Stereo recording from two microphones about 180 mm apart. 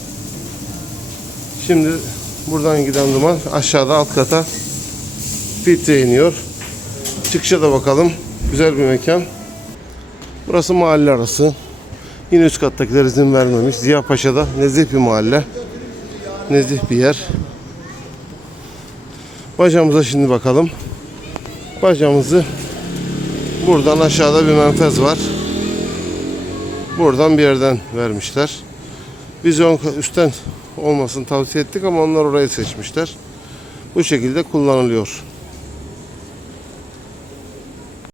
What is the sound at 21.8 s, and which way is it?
Speech, 5° left (ahead or behind).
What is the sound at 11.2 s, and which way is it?
A man's voice, 30° right (ahead or behind).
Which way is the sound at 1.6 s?
5° left (ahead or behind).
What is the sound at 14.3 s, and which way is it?
A man's voice, 15° right (ahead or behind).